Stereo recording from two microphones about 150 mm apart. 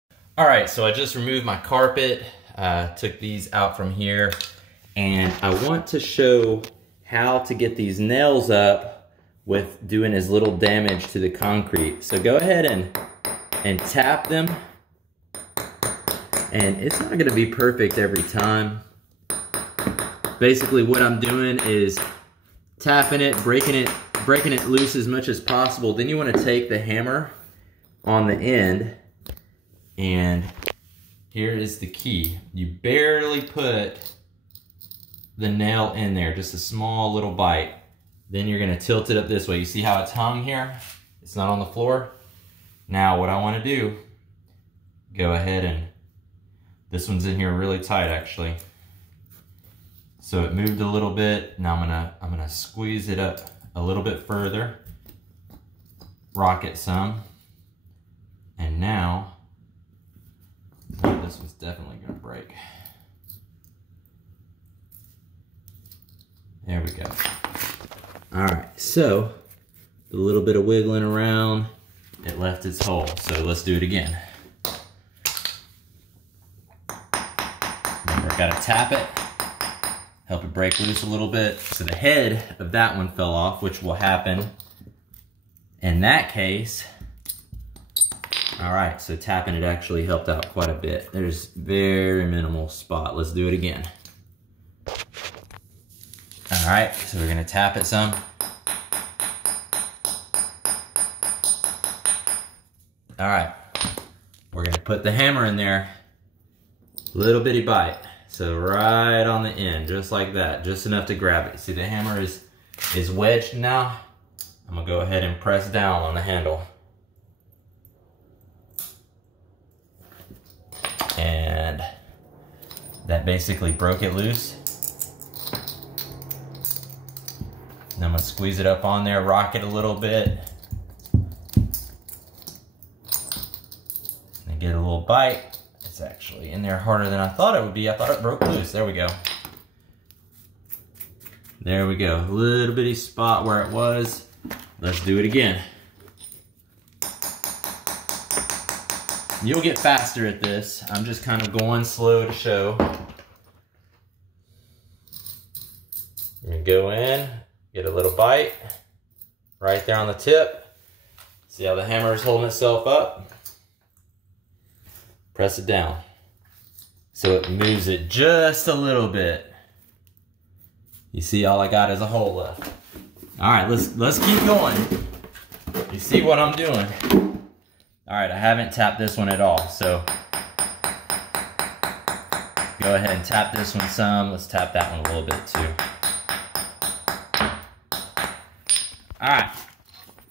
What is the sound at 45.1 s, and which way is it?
Speech, 20° right (ahead or behind).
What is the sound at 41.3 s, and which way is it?
Speech, 10° right (ahead or behind).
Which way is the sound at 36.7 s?
15° right (ahead or behind).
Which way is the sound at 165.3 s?
40° right (ahead or behind).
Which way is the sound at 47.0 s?
15° right (ahead or behind).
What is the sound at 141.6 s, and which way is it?
Speech, 20° right (ahead or behind).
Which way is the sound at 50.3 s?
25° right (ahead or behind).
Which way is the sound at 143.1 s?
20° right (ahead or behind).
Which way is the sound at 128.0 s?
25° right (ahead or behind).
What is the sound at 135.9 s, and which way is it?
Speech, 25° right (ahead or behind).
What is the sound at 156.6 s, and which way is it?
Speech, 30° right (ahead or behind).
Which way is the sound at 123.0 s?
25° right (ahead or behind).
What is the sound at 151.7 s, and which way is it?
Speech, 25° right (ahead or behind).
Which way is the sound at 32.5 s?
15° right (ahead or behind).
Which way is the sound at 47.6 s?
20° right (ahead or behind).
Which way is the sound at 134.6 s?
25° right (ahead or behind).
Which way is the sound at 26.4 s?
40° right (ahead or behind).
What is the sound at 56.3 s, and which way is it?
Speech, 15° right (ahead or behind).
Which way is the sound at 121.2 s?
30° right (ahead or behind).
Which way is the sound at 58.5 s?
15° right (ahead or behind).